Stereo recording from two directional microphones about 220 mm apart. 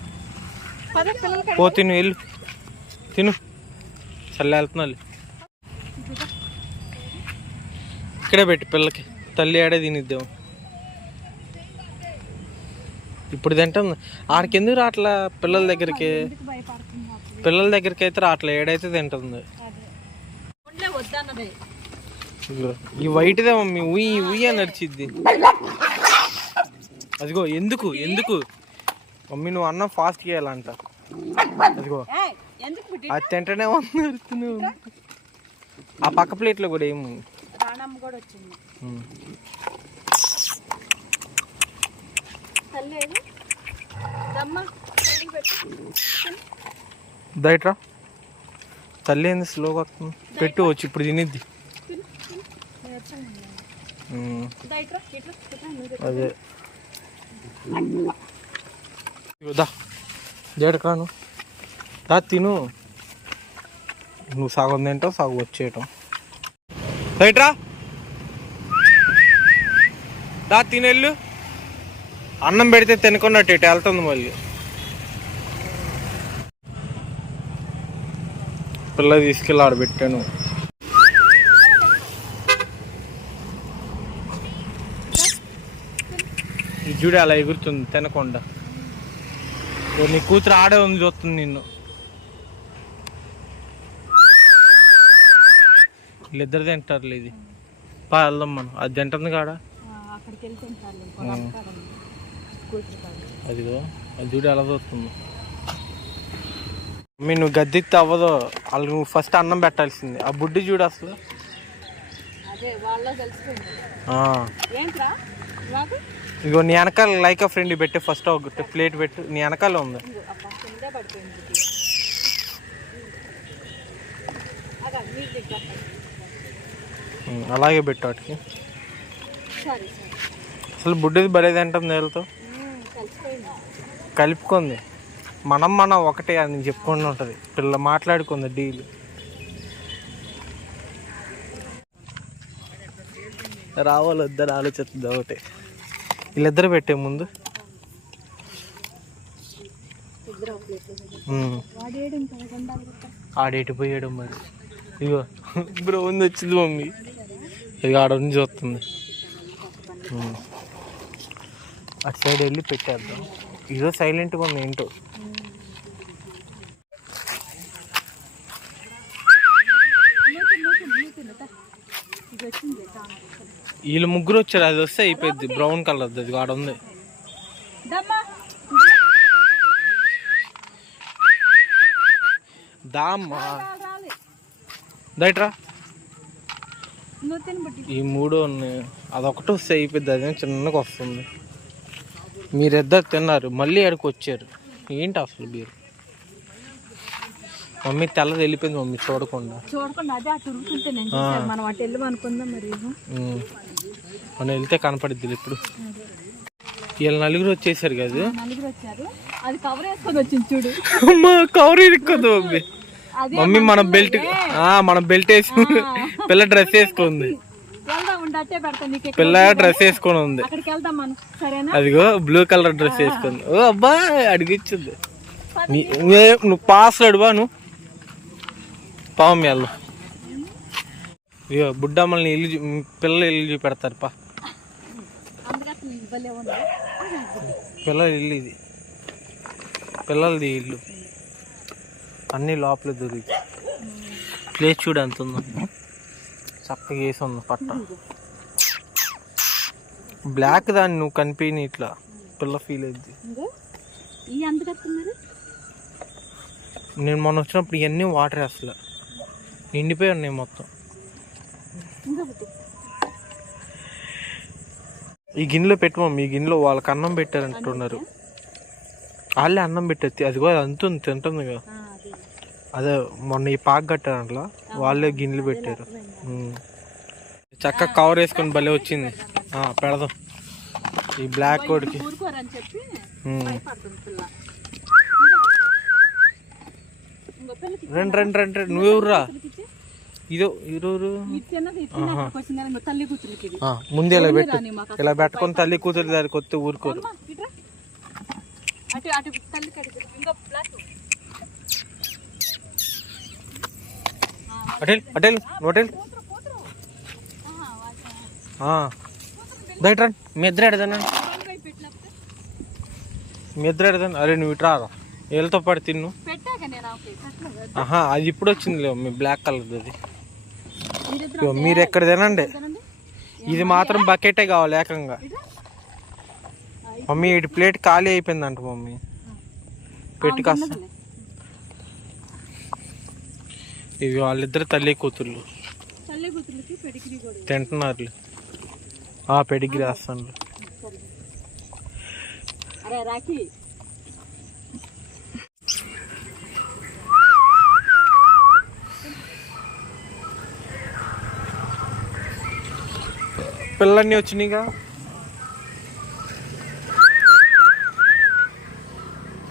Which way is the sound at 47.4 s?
10° right (ahead or behind).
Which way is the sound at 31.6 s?
5° right (ahead or behind).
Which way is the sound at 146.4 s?
5° right (ahead or behind).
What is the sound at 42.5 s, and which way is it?
Speech, 5° left (ahead or behind).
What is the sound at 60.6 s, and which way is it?
Speech, 20° right (ahead or behind).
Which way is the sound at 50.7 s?
5° right (ahead or behind).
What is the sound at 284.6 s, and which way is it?
Whistling, 20° right (ahead or behind).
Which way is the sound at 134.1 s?
10° right (ahead or behind).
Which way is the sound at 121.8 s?
Centre (ahead or behind).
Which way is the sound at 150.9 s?
5° right (ahead or behind).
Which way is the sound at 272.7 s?
5° right (ahead or behind).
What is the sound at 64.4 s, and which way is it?
Speech, 10° right (ahead or behind).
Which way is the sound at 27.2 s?
5° right (ahead or behind).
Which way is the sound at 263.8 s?
5° right (ahead or behind).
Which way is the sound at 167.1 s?
15° left (ahead or behind).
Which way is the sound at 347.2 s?
Centre (ahead or behind).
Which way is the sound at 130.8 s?
10° right (ahead or behind).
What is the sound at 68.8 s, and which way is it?
Whistling, centre (ahead or behind).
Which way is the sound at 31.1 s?
5° right (ahead or behind).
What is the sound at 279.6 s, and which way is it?
Speech, 25° left (ahead or behind).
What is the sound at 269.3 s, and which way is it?
Speech, 10° right (ahead or behind).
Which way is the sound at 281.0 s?
25° left (ahead or behind).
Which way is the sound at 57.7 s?
15° left (ahead or behind).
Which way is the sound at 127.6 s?
5° right (ahead or behind).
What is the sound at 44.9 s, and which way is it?
Rodents, 30° right (ahead or behind).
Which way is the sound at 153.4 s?
10° right (ahead or behind).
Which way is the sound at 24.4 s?
Centre (ahead or behind).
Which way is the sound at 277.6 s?
Centre (ahead or behind).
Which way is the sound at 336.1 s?
30° right (ahead or behind).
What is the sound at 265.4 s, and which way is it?
Speech, 5° right (ahead or behind).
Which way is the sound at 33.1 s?
5° right (ahead or behind).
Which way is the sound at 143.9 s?
50° left (ahead or behind).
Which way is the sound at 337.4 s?
5° right (ahead or behind).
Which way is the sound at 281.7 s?
5° right (ahead or behind).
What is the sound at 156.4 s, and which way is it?
Speech, 5° right (ahead or behind).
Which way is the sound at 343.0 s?
30° right (ahead or behind).